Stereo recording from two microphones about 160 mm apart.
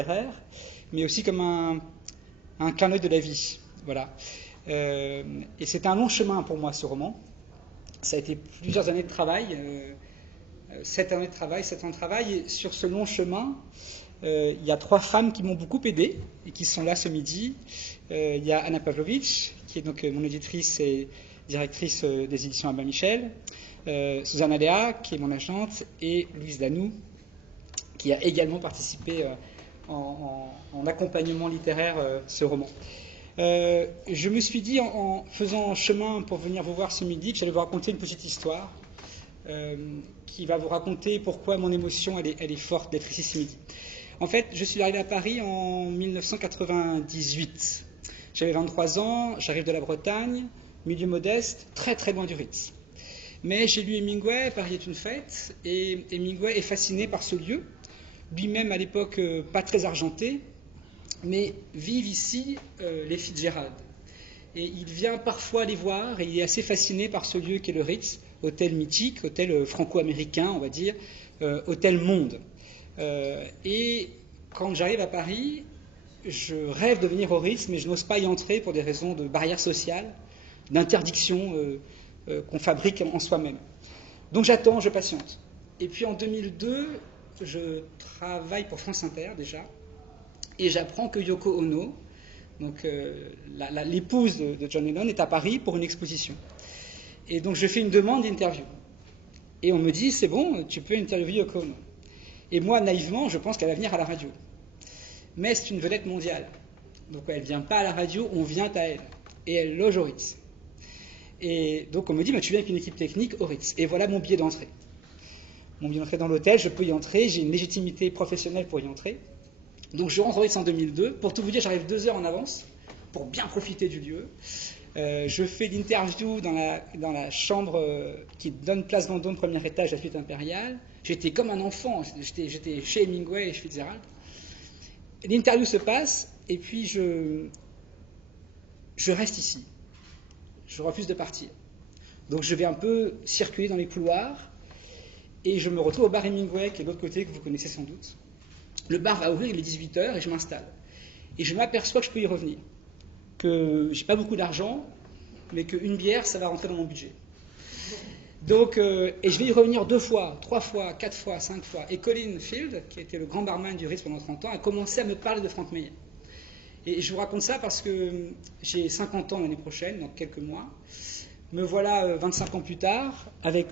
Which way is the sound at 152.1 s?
60° right (ahead or behind).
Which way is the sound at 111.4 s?
60° right (ahead or behind).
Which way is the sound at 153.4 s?
45° right (ahead or behind).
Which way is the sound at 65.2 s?
65° right (ahead or behind).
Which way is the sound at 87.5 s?
60° right (ahead or behind).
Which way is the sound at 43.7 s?
60° right (ahead or behind).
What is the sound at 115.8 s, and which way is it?
A man's voice, 50° right (ahead or behind).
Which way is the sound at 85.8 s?
65° right (ahead or behind).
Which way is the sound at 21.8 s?
55° right (ahead or behind).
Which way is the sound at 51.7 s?
55° right (ahead or behind).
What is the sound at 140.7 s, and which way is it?
Speech, 65° right (ahead or behind).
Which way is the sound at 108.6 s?
55° right (ahead or behind).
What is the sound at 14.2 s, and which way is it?
Speech, 40° right (ahead or behind).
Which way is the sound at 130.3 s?
60° right (ahead or behind).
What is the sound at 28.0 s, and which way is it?
Speech, 55° right (ahead or behind).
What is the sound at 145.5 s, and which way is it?
A man's voice, 55° right (ahead or behind).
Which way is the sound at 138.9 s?
65° right (ahead or behind).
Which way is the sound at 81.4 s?
45° right (ahead or behind).